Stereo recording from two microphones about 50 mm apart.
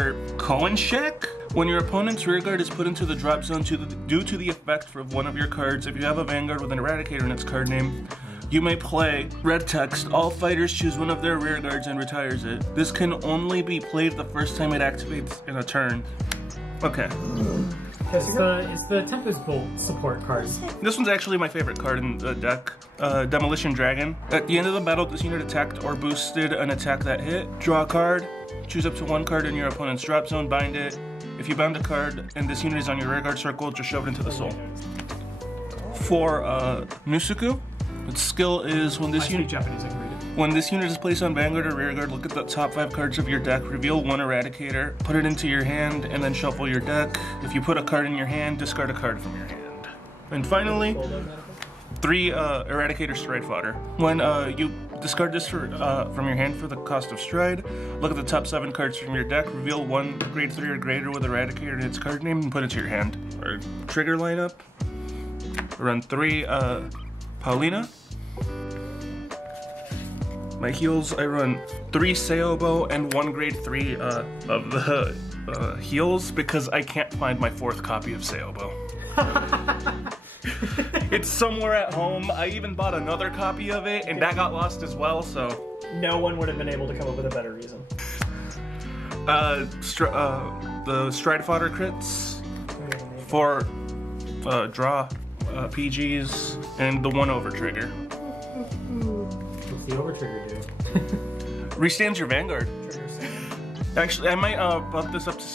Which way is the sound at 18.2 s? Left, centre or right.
Right.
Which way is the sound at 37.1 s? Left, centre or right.
Centre.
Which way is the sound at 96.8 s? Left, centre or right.
Centre.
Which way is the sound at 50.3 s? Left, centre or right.
Centre.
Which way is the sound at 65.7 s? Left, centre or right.
Centre.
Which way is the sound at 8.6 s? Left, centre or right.
Centre.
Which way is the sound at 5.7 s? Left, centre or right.
Centre.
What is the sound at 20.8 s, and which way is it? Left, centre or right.
Speech, centre.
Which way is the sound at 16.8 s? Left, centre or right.
Centre.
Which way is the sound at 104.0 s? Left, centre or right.
Centre.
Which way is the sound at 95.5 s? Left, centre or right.
Centre.